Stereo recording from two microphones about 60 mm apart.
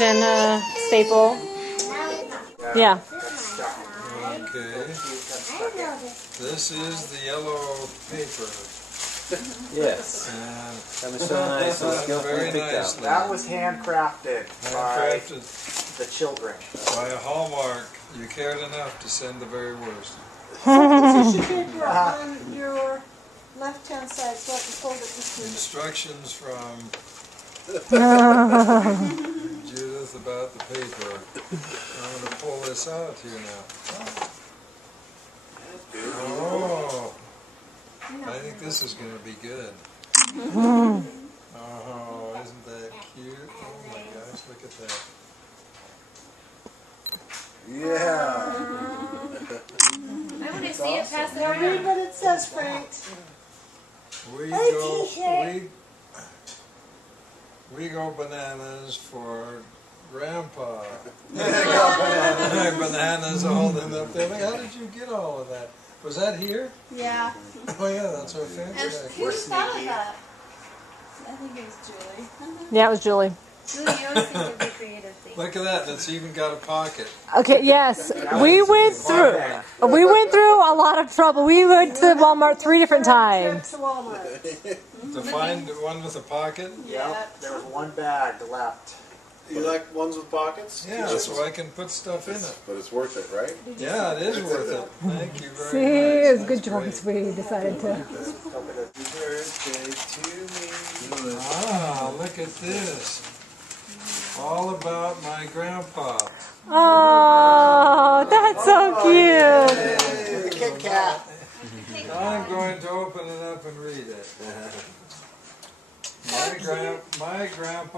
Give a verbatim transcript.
And a staple. Yeah. Okay. This is the yellow paper. Yes. That was so nice. So very nice. That was handcrafted, handcrafted by the children. By a Hallmark. You cared enough to send the very worst. Tissue paper on your left-hand side so I can fold it between. Instructions from Judith about the paper. I'm going to pull this out here now. Oh, I think this is going to be good. Oh, isn't that cute? Oh my gosh, look at that. Yeah. I want to see awesome. It pass the around. Read what it says, Frank. We go, we, we go bananas for Grandpa. bananas. bananas holding up there. How did you get all of that? Was that here? Yeah. Oh yeah, that's our favorite. Who thought of that? I think it was Julie. Yeah, it was Julie. Julie, you always think of the creative thing. Look at that. That's even got a pocket. Okay. Yes, we went through. We went through a lot of trouble. We went to Walmart three different times. To Walmart. To find one with a pocket. Yeah. There was one bag left. You like ones with pockets? Yeah, so I can put stuff in it. But it's worth it, right? Yeah, it is worth it. Thank you very See, much. See, it was a good choice we decided to. Happy birthday to me. Ah, look at this. All about my grandpa. Oh, that's so cute. Hey, the Kit Kat. I'm going to open it up and read it. My, grand, my grandpa.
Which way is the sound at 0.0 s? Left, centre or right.
Centre.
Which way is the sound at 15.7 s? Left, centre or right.
Centre.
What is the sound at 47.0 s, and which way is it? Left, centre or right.
Camera, right.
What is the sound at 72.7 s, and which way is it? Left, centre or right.
A woman's voice, right.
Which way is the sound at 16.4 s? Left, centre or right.
Centre.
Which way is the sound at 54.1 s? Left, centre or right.
Centre.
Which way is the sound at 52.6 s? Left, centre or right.
Left.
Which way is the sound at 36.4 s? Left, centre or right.
Centre.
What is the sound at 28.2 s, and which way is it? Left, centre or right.
Insect, right.